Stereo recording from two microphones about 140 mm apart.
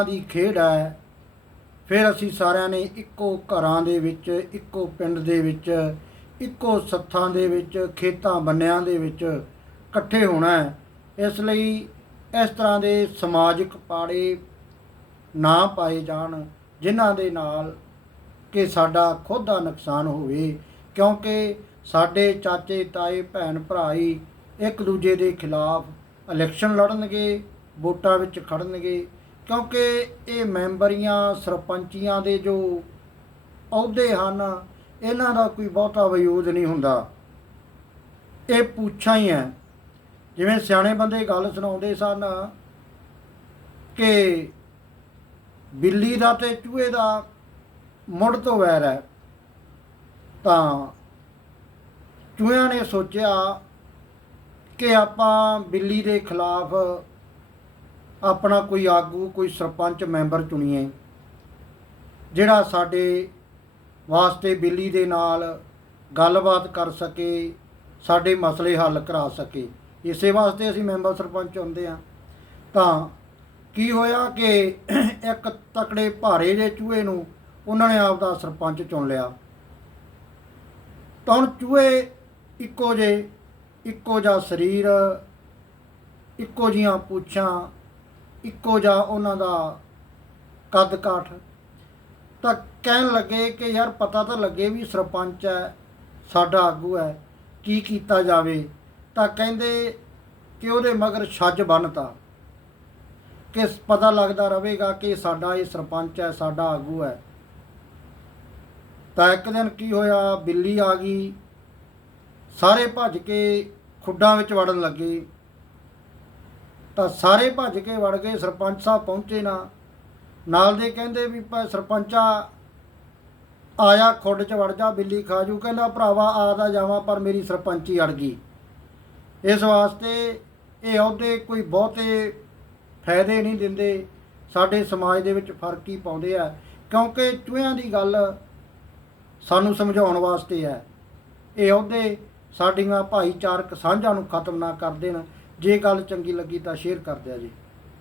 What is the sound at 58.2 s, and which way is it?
Speech, 15° right (ahead or behind).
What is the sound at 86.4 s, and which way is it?
Speech, 15° right (ahead or behind).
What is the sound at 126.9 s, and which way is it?
Speech, 15° right (ahead or behind).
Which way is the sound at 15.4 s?
15° right (ahead or behind).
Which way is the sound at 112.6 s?
15° right (ahead or behind).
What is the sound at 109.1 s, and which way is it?
Speech, 15° right (ahead or behind).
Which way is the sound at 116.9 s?
15° right (ahead or behind).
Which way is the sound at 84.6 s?
15° right (ahead or behind).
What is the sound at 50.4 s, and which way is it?
Speech, 15° right (ahead or behind).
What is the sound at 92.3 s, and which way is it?
Speech, 15° right (ahead or behind).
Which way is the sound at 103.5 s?
15° right (ahead or behind).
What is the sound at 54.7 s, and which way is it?
Speech, 15° right (ahead or behind).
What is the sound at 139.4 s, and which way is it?
Speech, 15° right (ahead or behind).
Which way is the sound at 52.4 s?
15° right (ahead or behind).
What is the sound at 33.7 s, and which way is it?
Speech, 15° right (ahead or behind).